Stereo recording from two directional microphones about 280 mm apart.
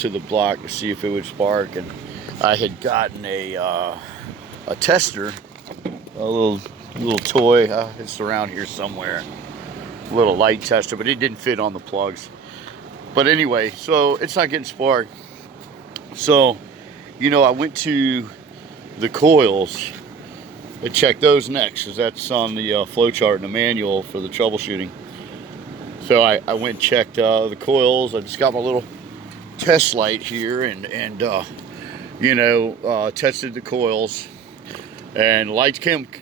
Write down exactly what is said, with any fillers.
to the block to see if it would spark, and I had gotten a uh, a tester, a little little toy. Uh, it's around here somewhere, a little light tester, but it didn't fit on the plugs. But anyway, so it's not getting sparked. So, you know, I went to the coils and checked those next, because that's on the uh, flow chart and the manual for the troubleshooting. So I, I went and checked uh, the coils. I just got my little test light here, and and uh, you know, uh, tested the coils, and lights came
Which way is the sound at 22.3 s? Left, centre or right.
Centre.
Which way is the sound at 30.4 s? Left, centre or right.
Centre.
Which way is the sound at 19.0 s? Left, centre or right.
Centre.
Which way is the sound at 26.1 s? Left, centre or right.
Centre.